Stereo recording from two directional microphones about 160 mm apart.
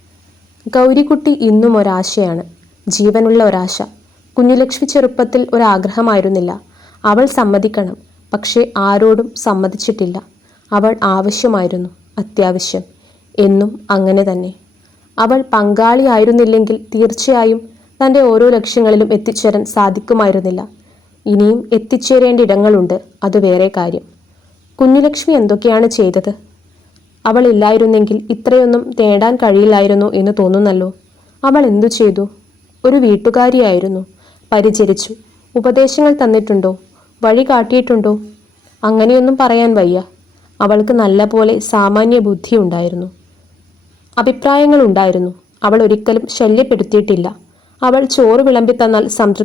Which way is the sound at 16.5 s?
25° left (ahead or behind).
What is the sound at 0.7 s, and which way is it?
A woman's voice, 25° left (ahead or behind).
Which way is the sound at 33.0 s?
25° left (ahead or behind).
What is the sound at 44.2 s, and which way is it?
A woman's voice, 30° left (ahead or behind).